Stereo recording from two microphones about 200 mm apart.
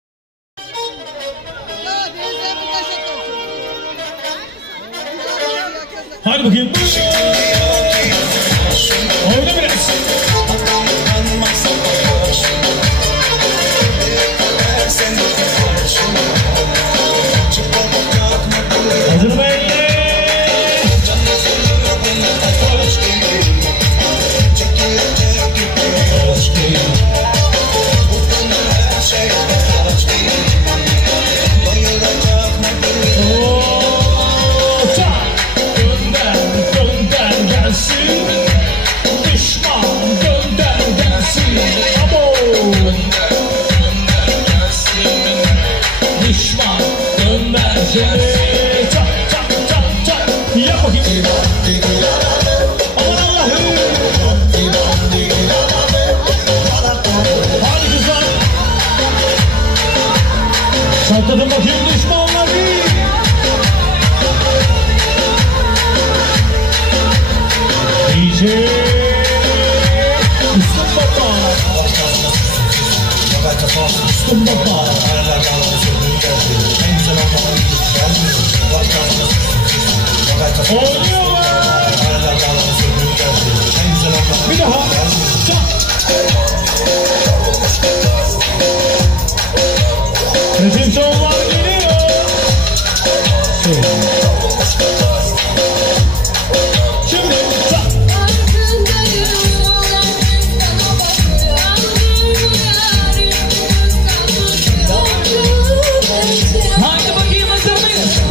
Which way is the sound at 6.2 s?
45° right (ahead or behind).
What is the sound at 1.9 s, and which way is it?
Music, 50° right (ahead or behind).